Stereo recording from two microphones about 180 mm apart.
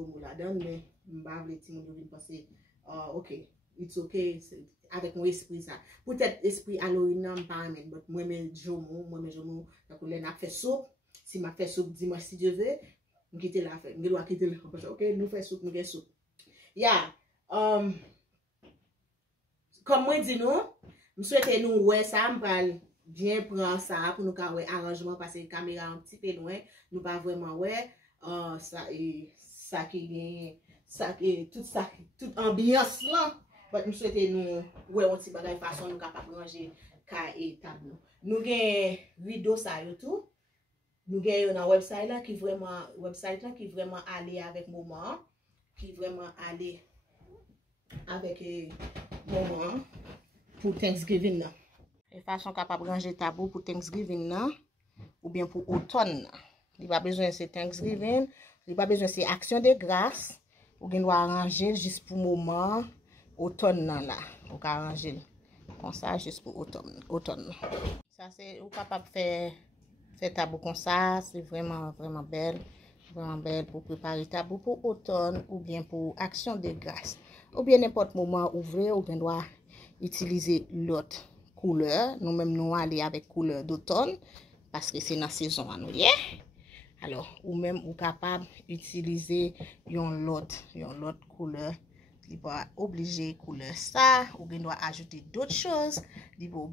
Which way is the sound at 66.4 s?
15° left (ahead or behind).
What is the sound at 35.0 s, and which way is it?
Speech, 10° right (ahead or behind).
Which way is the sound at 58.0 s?
10° left (ahead or behind).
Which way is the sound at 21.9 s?
15° right (ahead or behind).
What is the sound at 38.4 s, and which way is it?
Speech, 5° right (ahead or behind).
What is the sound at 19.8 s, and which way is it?
Speech, 10° right (ahead or behind).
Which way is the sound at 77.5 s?
10° left (ahead or behind).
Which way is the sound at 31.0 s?
10° right (ahead or behind).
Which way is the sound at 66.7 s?
Centre (ahead or behind).